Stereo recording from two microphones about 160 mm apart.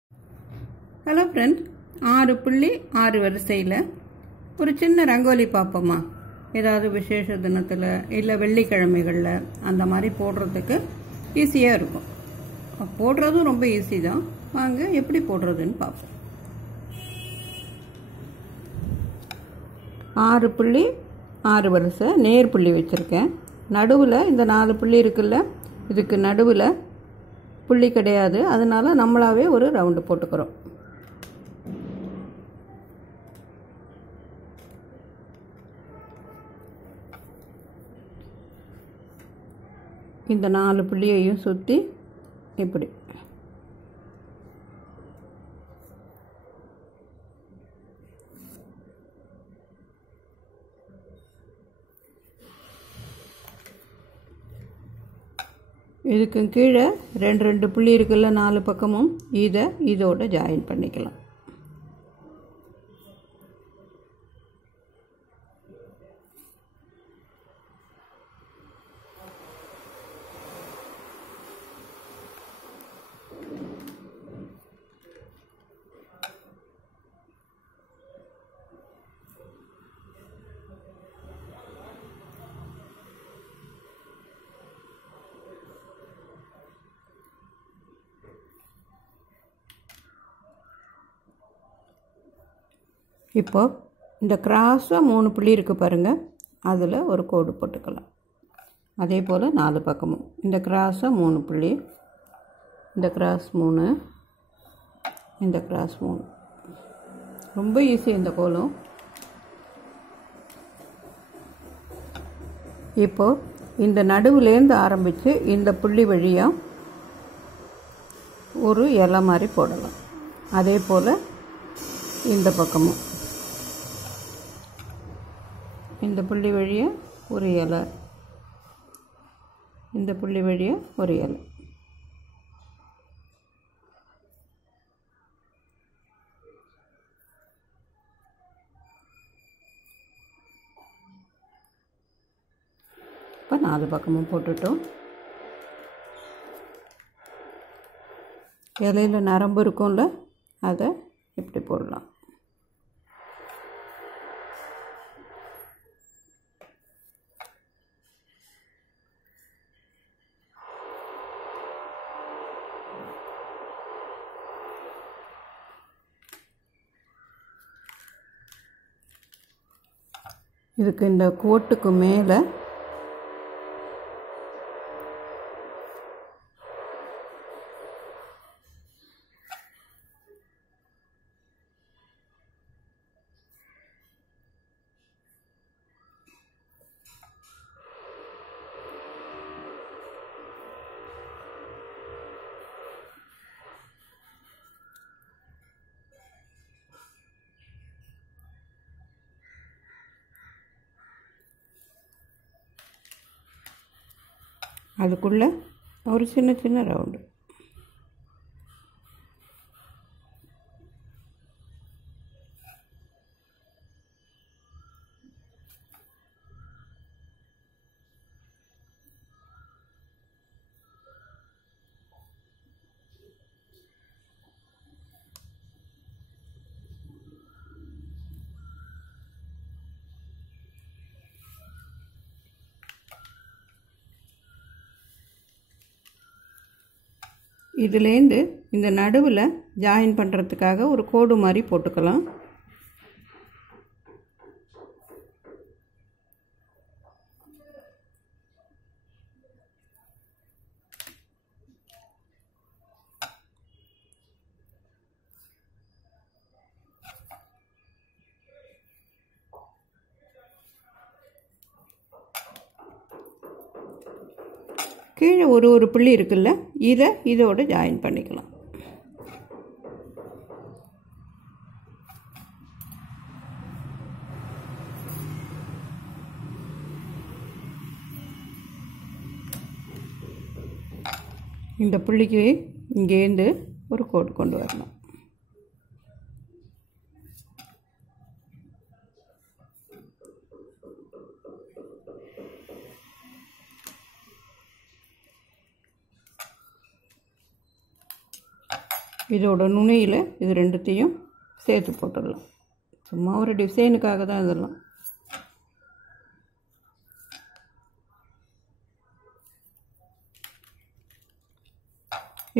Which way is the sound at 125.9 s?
35° right (ahead or behind).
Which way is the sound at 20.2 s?
30° right (ahead or behind).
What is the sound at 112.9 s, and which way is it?
A woman's voice, 30° right (ahead or behind).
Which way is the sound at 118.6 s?
30° right (ahead or behind).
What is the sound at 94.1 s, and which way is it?
Speech, 40° right (ahead or behind).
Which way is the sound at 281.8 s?
55° right (ahead or behind).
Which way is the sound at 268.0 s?
60° right (ahead or behind).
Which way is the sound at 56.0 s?
40° right (ahead or behind).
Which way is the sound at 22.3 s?
35° right (ahead or behind).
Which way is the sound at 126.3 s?
35° right (ahead or behind).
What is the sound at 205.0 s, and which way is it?
Speech, 50° right (ahead or behind).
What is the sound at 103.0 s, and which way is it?
Speech, 30° right (ahead or behind).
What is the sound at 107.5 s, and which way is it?
Speech, 35° right (ahead or behind).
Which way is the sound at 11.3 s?
60° right (ahead or behind).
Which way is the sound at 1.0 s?
55° right (ahead or behind).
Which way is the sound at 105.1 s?
35° right (ahead or behind).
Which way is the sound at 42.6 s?
35° right (ahead or behind).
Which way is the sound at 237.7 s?
55° right (ahead or behind).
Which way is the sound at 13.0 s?
60° right (ahead or behind).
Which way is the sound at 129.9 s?
45° right (ahead or behind).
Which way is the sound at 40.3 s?
35° right (ahead or behind).